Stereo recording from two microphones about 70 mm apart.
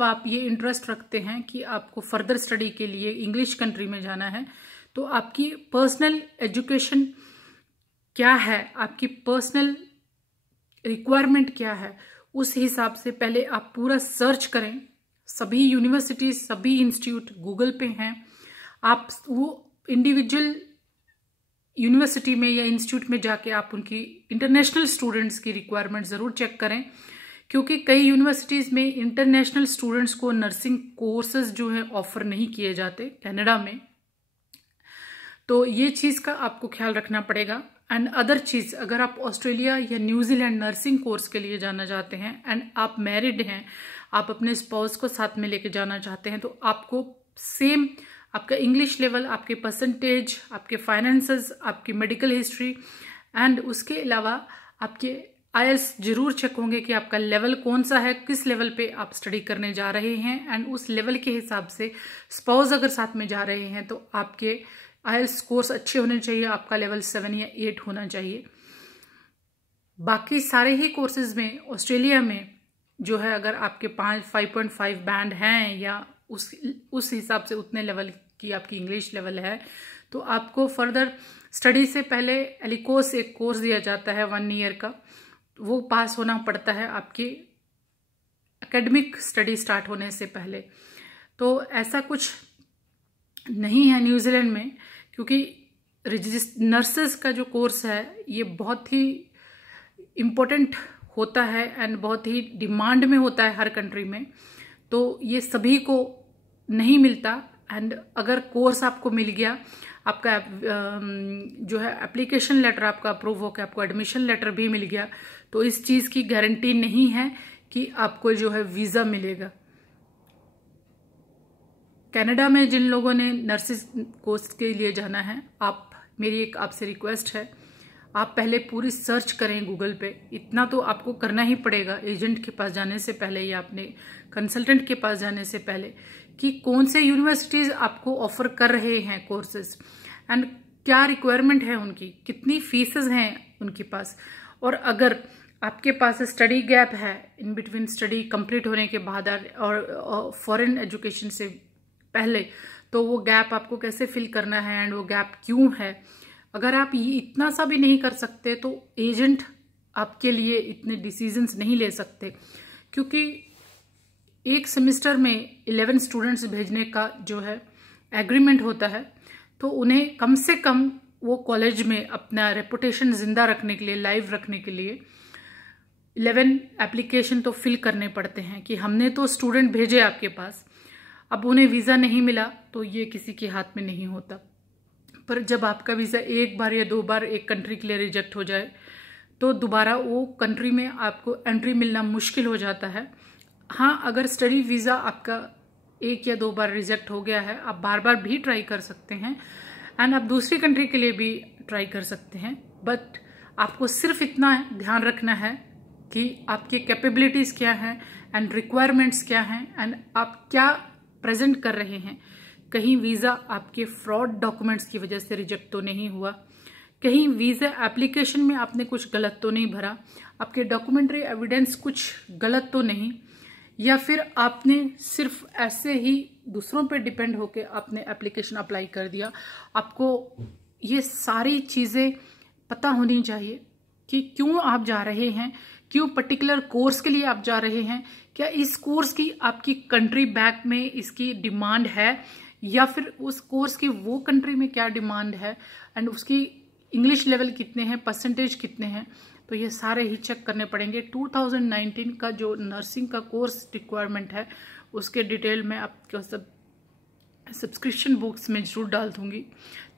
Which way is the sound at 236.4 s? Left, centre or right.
Right.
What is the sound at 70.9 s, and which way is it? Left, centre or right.
Speech, right.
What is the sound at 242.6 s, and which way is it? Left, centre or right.
A woman's voice, right.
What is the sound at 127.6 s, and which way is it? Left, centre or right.
A woman's voice, right.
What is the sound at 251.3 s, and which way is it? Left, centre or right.
A woman's voice, right.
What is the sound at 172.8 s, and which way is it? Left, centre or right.
A woman's voice, right.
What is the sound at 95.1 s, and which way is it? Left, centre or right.
Speech, right.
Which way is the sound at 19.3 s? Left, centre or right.
Right.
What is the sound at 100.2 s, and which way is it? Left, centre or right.
Speech, right.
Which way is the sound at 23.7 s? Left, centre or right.
Right.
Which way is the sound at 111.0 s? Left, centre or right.
Right.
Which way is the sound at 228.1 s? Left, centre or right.
Right.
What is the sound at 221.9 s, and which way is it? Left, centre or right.
A woman's voice, right.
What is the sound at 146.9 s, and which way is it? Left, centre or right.
A woman's voice, right.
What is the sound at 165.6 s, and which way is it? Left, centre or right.
A woman's voice, right.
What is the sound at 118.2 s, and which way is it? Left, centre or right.
Speech, right.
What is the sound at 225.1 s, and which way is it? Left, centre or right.
A woman's voice, centre.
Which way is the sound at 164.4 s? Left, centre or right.
Right.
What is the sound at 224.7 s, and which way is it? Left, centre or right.
A woman's voice, right.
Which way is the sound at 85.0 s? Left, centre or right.
Right.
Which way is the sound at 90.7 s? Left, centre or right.
Right.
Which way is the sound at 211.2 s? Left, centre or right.
Right.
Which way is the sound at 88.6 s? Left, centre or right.
Right.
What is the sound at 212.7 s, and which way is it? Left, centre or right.
A woman's voice, right.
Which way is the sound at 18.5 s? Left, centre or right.
Right.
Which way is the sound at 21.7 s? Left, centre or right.
Right.